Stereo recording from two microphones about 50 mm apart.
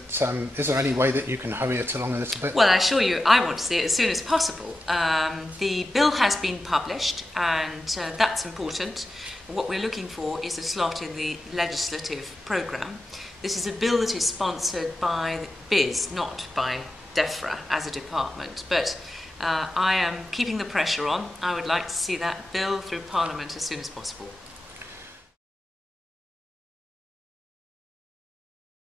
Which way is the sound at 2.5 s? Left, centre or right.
Centre.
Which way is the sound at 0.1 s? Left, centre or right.
Right.